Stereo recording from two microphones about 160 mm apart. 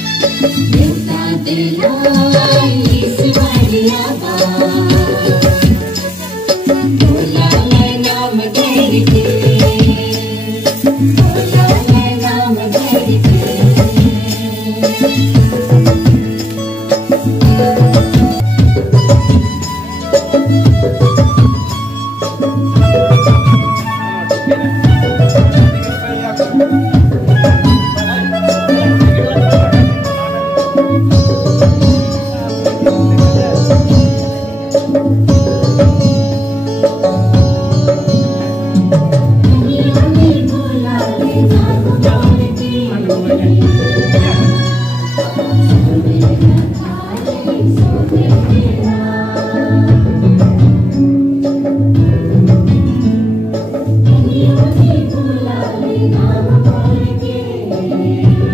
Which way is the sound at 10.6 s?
25° right (ahead or behind).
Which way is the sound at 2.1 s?
25° right (ahead or behind).